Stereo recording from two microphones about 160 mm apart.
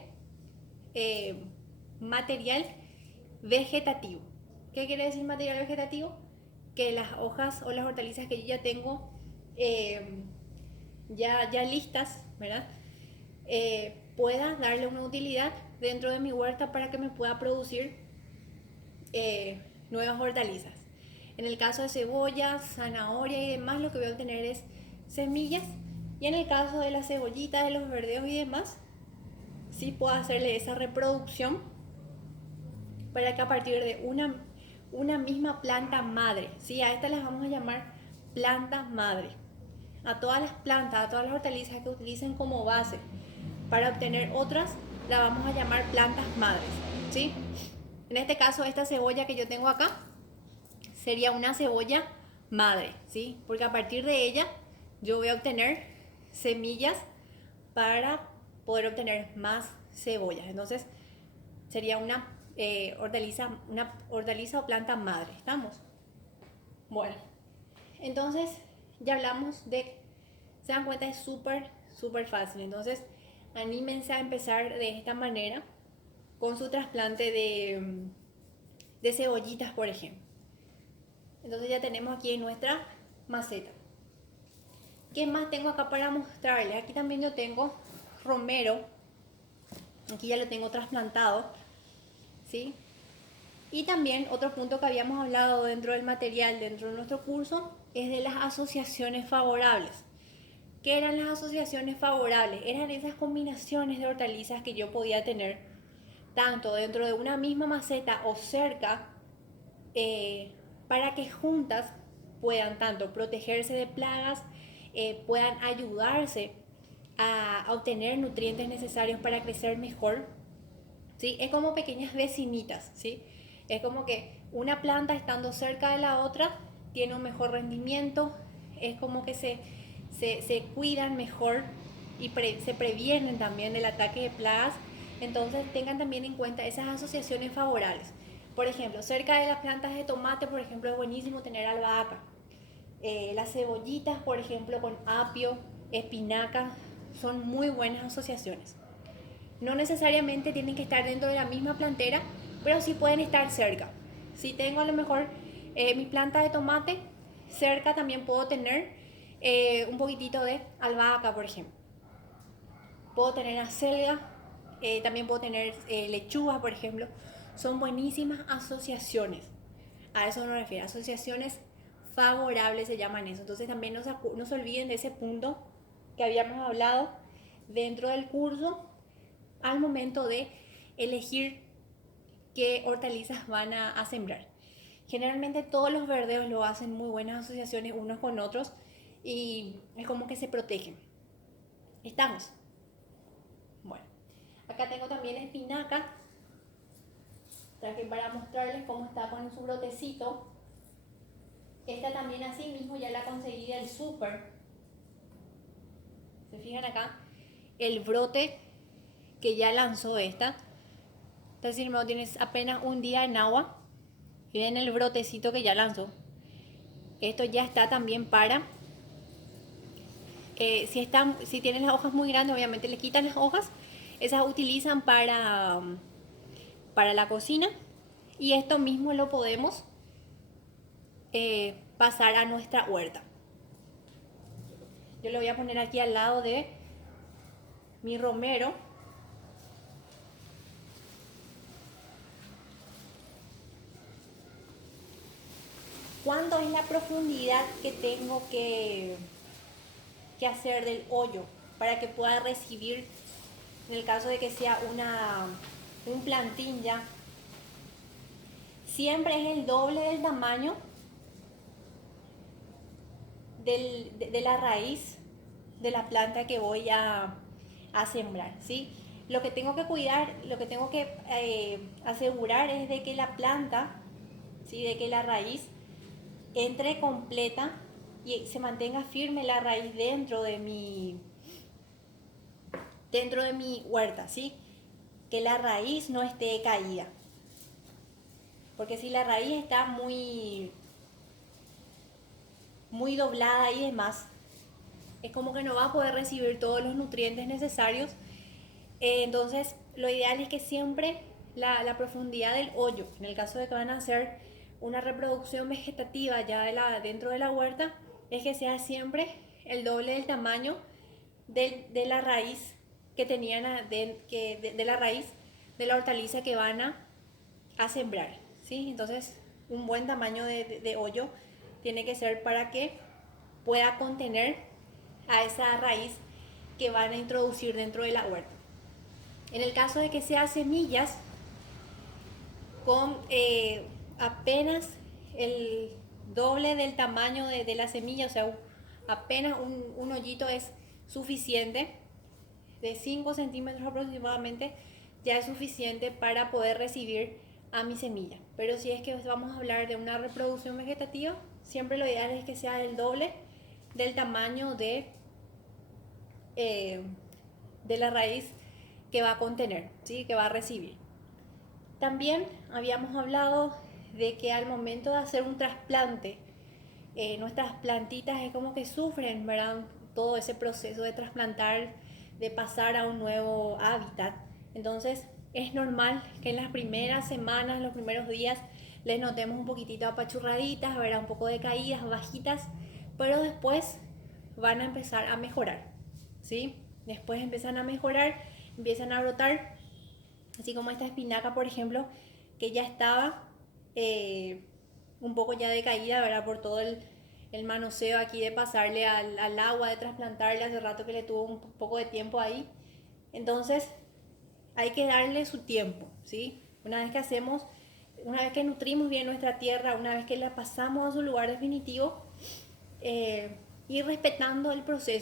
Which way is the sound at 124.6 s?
50° left (ahead or behind).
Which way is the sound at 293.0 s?
45° left (ahead or behind).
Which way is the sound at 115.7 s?
55° left (ahead or behind).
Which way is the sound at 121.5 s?
55° left (ahead or behind).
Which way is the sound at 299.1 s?
45° left (ahead or behind).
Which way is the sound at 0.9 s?
50° left (ahead or behind).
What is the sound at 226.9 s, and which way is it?
A woman's voice, 45° left (ahead or behind).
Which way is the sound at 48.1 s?
50° left (ahead or behind).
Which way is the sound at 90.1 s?
50° left (ahead or behind).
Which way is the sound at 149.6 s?
50° left (ahead or behind).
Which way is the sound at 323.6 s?
55° left (ahead or behind).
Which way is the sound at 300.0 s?
45° left (ahead or behind).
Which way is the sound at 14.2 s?
50° left (ahead or behind).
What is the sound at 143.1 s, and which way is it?
A woman's voice, 55° left (ahead or behind).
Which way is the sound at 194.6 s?
50° left (ahead or behind).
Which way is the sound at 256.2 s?
50° left (ahead or behind).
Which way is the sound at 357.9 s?
50° left (ahead or behind).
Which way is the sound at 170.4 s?
55° left (ahead or behind).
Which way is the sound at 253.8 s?
45° left (ahead or behind).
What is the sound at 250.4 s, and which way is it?
A woman's voice, 50° left (ahead or behind).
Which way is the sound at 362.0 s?
45° left (ahead or behind).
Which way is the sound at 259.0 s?
45° left (ahead or behind).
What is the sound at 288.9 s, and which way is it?
A woman's voice, 45° left (ahead or behind).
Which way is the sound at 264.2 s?
50° left (ahead or behind).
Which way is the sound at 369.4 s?
50° left (ahead or behind).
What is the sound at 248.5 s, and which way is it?
A woman's voice, 45° left (ahead or behind).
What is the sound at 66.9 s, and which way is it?
A woman's voice, 50° left (ahead or behind).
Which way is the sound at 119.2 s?
50° left (ahead or behind).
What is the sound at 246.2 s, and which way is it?
A woman's voice, 50° left (ahead or behind).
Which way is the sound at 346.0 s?
50° left (ahead or behind).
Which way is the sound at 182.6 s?
55° left (ahead or behind).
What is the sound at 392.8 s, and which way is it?
A woman's voice, 45° left (ahead or behind).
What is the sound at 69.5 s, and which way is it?
A woman's voice, 50° left (ahead or behind).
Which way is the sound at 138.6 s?
50° left (ahead or behind).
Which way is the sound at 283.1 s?
45° left (ahead or behind).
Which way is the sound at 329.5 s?
50° left (ahead or behind).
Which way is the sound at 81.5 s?
50° left (ahead or behind).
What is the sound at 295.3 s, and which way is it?
A woman's voice, 50° left (ahead or behind).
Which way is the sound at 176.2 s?
40° left (ahead or behind).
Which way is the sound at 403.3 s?
45° left (ahead or behind).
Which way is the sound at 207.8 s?
50° left (ahead or behind).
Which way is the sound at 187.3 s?
55° left (ahead or behind).